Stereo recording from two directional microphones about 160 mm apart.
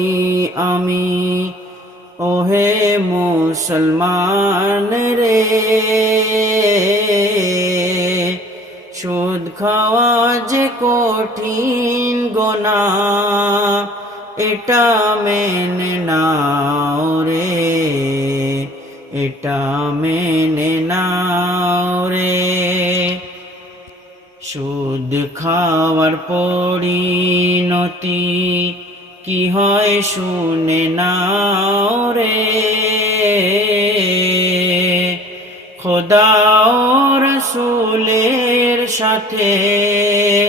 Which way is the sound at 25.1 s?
20° right (ahead or behind).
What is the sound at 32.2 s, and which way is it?
Music, 45° right (ahead or behind).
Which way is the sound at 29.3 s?
45° right (ahead or behind).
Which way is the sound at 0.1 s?
20° right (ahead or behind).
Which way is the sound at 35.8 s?
20° right (ahead or behind).